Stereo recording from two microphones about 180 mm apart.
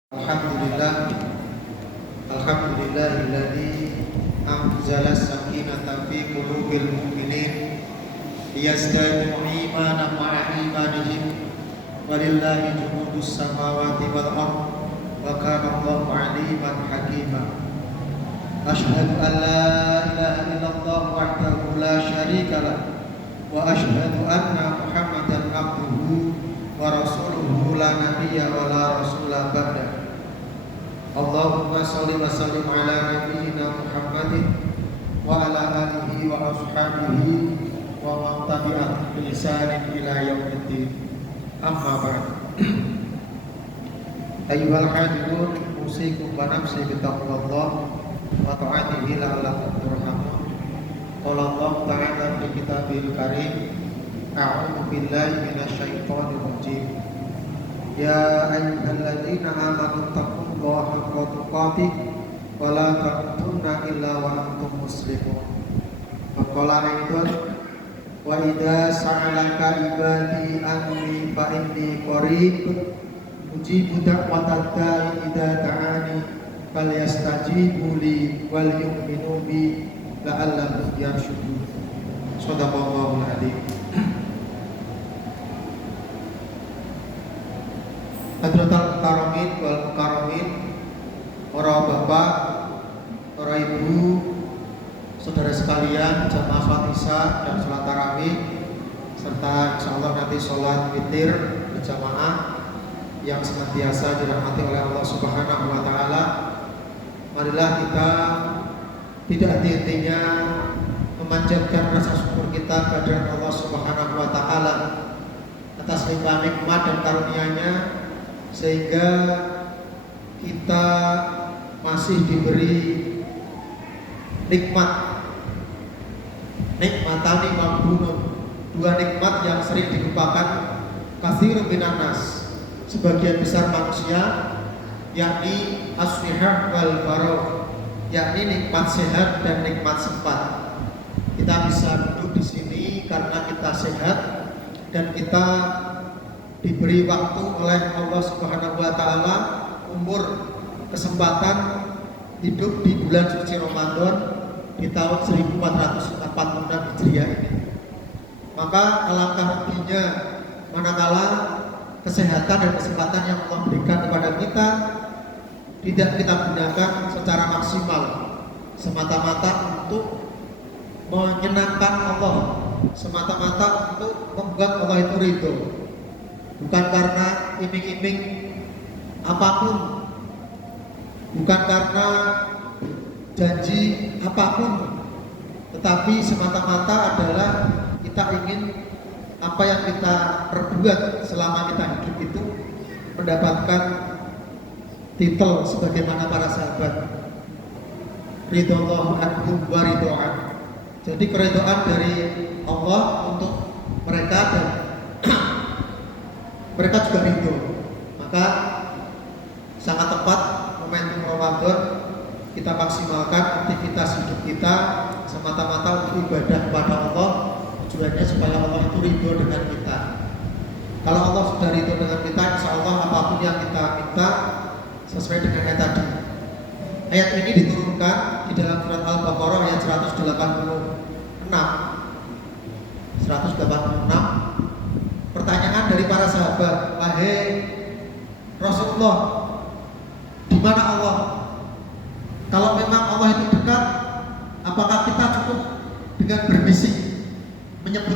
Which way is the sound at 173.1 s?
40° left (ahead or behind).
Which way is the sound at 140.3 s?
40° left (ahead or behind).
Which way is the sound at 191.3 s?
40° left (ahead or behind).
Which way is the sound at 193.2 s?
40° left (ahead or behind).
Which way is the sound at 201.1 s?
40° left (ahead or behind).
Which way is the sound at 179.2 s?
40° left (ahead or behind).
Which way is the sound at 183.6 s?
40° left (ahead or behind).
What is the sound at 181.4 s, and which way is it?
Speech, 40° left (ahead or behind).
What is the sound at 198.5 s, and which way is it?
Speech, 40° left (ahead or behind).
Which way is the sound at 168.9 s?
40° left (ahead or behind).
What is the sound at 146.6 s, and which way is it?
Speech, 40° left (ahead or behind).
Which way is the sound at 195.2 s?
40° left (ahead or behind).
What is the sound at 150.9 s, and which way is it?
Speech, 40° left (ahead or behind).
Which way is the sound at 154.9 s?
40° left (ahead or behind).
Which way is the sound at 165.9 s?
40° left (ahead or behind).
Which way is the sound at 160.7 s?
40° left (ahead or behind).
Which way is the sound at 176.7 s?
40° left (ahead or behind).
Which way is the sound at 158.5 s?
40° left (ahead or behind).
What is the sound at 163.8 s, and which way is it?
Speech, 40° left (ahead or behind).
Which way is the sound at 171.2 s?
40° left (ahead or behind).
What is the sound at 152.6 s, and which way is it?
Speech, 40° left (ahead or behind).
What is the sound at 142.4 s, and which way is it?
Speech, 40° left (ahead or behind).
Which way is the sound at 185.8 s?
40° left (ahead or behind).